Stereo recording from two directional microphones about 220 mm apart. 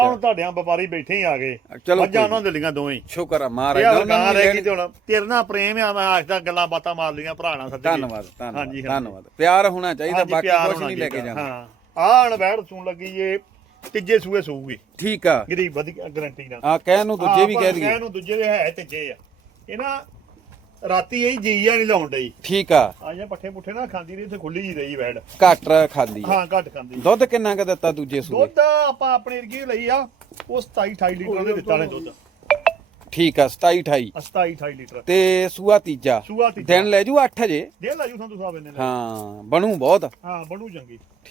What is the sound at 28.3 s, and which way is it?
Speech, 50° right (ahead or behind).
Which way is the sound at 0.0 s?
10° right (ahead or behind).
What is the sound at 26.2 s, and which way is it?
Speech, 40° right (ahead or behind).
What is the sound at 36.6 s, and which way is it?
Speech, 5° left (ahead or behind).